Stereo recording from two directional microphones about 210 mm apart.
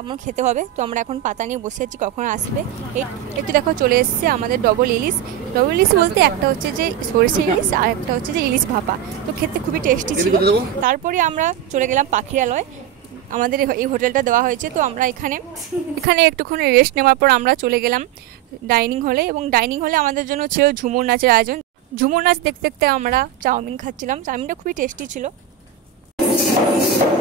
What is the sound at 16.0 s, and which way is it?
Speech, 50° right (ahead or behind).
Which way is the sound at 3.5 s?
45° right (ahead or behind).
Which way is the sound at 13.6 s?
40° right (ahead or behind).